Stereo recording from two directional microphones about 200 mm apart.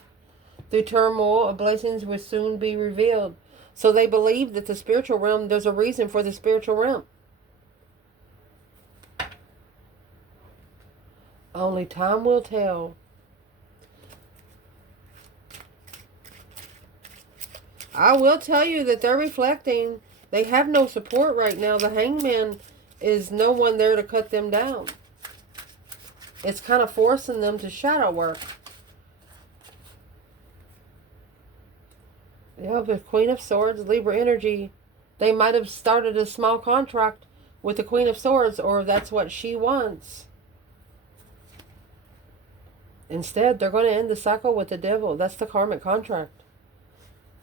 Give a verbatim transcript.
The turmoil of blessings will soon be revealed. So they believe that the spiritual realm, there's a reason for the spiritual realm. Only time will tell. I will tell you that they're reflecting. They have no support right now. The Hangman is no one there to cut them down. It's kind of forcing them to shadow work. Yeah, the Queen of Swords, Libra energy. They might have started a small contract with the Queen of Swords, or that's what she wants. Instead, they're going to end the cycle with the Devil. That's the karmic contract.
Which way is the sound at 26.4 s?
40° right (ahead or behind).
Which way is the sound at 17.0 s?
35° right (ahead or behind).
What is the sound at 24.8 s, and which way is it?
Shuffling cards, 20° right (ahead or behind).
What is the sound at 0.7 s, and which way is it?
Speech, 30° right (ahead or behind).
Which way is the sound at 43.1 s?
35° right (ahead or behind).